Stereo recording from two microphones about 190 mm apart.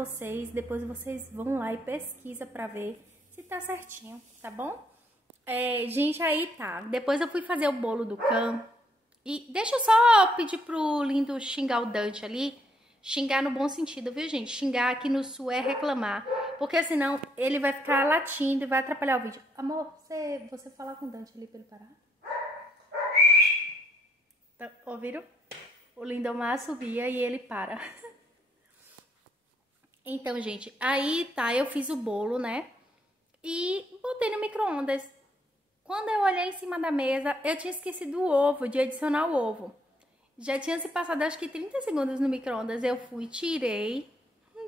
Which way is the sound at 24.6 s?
10° right (ahead or behind).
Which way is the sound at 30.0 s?
5° right (ahead or behind).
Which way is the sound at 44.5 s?
5° right (ahead or behind).